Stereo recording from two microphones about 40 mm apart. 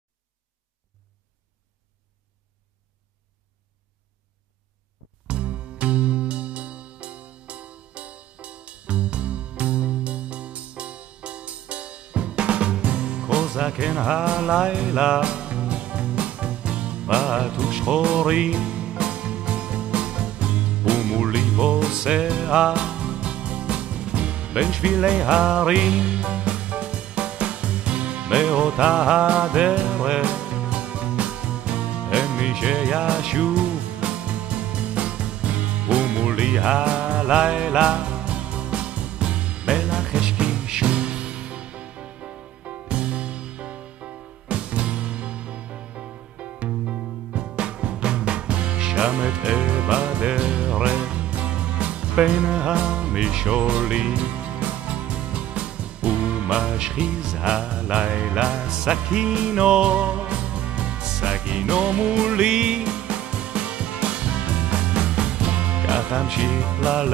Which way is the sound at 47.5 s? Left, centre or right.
Right.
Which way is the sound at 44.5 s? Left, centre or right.
Right.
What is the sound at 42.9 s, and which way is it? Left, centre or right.
Music, right.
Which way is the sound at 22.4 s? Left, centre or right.
Right.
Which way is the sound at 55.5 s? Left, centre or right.
Right.